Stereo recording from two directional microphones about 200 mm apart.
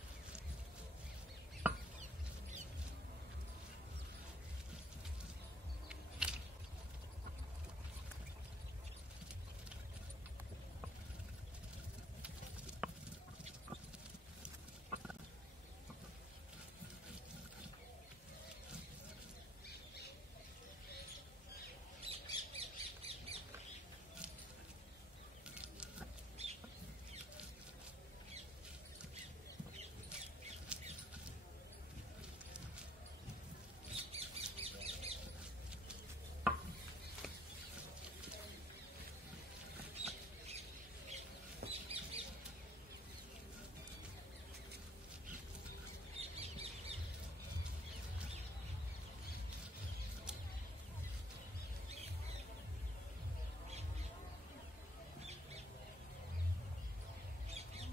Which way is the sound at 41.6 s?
50° right (ahead or behind).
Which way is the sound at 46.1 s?
30° right (ahead or behind).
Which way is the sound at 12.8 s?
5° right (ahead or behind).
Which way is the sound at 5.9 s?
5° right (ahead or behind).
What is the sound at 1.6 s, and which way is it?
Chicken, 10° right (ahead or behind).